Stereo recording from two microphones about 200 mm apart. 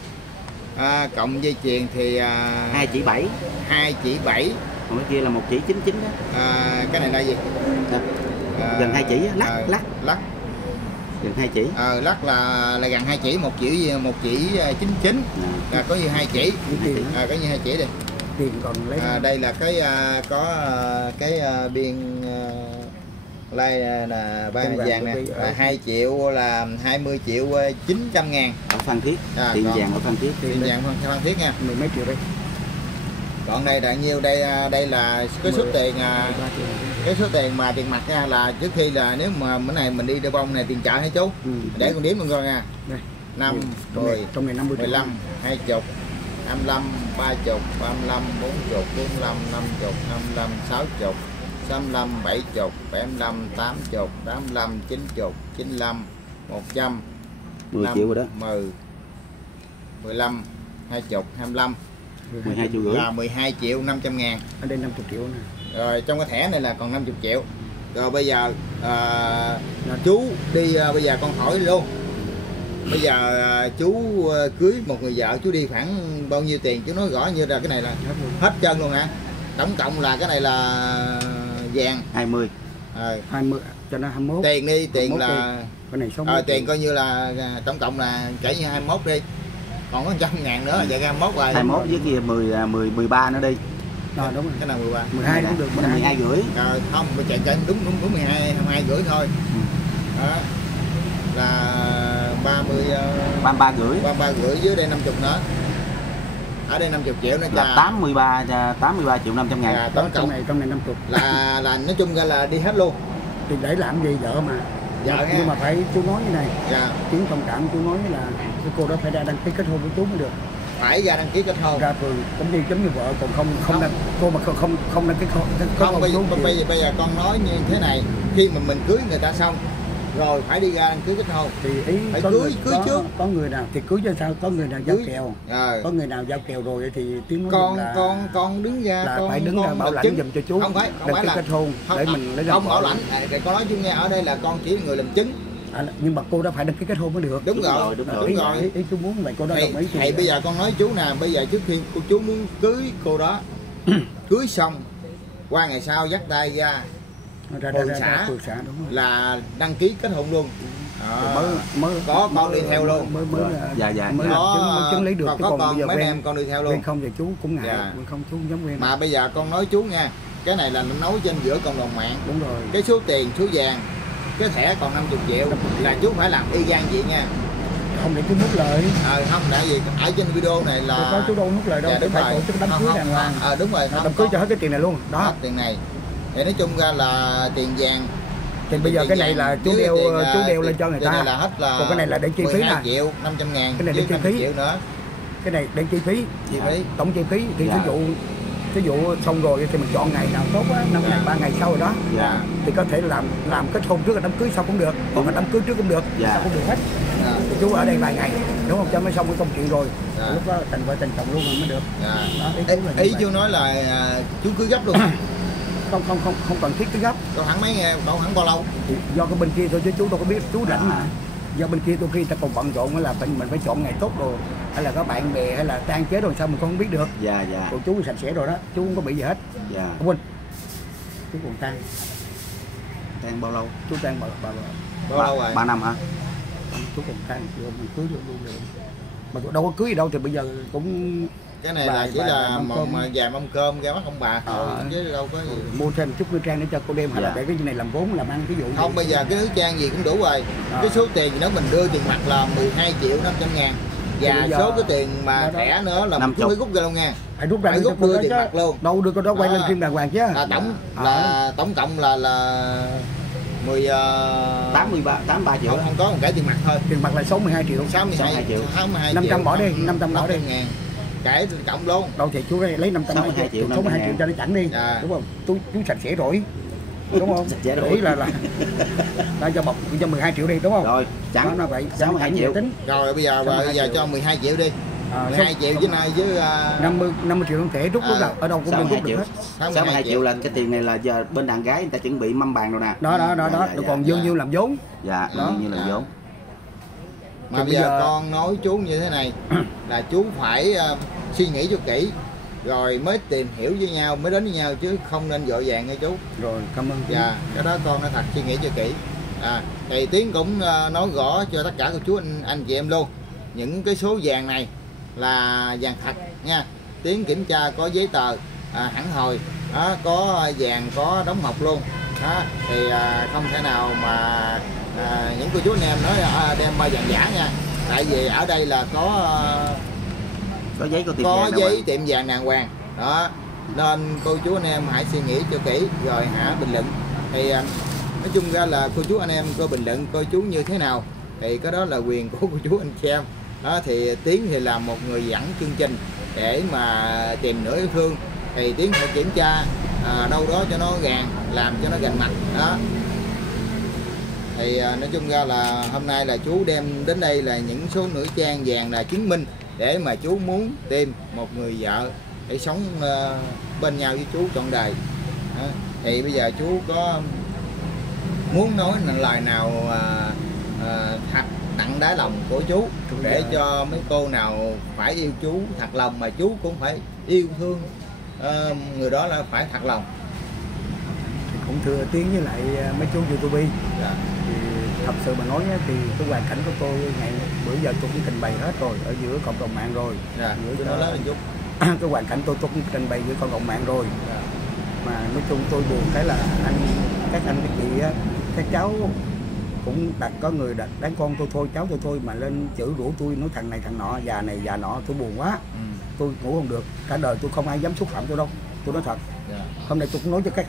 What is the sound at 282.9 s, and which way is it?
Speech, 30° left (ahead or behind).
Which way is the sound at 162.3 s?
25° left (ahead or behind).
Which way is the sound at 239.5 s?
5° left (ahead or behind).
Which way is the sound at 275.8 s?
5° left (ahead or behind).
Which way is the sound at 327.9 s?
25° left (ahead or behind).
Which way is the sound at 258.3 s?
30° left (ahead or behind).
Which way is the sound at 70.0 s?
30° left (ahead or behind).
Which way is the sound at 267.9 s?
25° left (ahead or behind).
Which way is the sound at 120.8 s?
25° left (ahead or behind).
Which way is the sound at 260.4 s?
25° left (ahead or behind).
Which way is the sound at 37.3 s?
25° left (ahead or behind).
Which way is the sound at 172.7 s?
25° left (ahead or behind).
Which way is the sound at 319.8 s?
30° left (ahead or behind).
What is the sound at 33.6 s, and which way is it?
Speech, 25° left (ahead or behind).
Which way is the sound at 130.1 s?
25° left (ahead or behind).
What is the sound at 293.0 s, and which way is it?
Speech, 5° left (ahead or behind).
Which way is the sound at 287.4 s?
5° left (ahead or behind).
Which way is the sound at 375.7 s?
25° left (ahead or behind).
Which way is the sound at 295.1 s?
20° left (ahead or behind).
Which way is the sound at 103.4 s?
25° left (ahead or behind).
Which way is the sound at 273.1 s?
25° left (ahead or behind).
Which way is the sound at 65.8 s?
30° left (ahead or behind).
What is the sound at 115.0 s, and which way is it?
Speech, 25° left (ahead or behind).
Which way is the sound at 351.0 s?
25° left (ahead or behind).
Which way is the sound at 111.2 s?
30° left (ahead or behind).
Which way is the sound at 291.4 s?
35° left (ahead or behind).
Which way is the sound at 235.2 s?
20° left (ahead or behind).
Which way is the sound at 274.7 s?
30° left (ahead or behind).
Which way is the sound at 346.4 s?
25° left (ahead or behind).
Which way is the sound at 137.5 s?
30° left (ahead or behind).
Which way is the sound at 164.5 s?
30° left (ahead or behind).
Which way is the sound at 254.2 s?
25° left (ahead or behind).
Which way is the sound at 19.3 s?
35° left (ahead or behind).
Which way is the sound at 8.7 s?
35° left (ahead or behind).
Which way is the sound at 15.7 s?
35° left (ahead or behind).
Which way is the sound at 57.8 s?
25° left (ahead or behind).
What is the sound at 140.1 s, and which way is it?
Speech, 30° left (ahead or behind).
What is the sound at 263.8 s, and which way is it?
A man's voice, 30° left (ahead or behind).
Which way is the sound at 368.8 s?
25° left (ahead or behind).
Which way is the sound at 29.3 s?
25° left (ahead or behind).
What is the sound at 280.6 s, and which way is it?
Speech, 5° left (ahead or behind).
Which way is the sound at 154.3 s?
30° left (ahead or behind).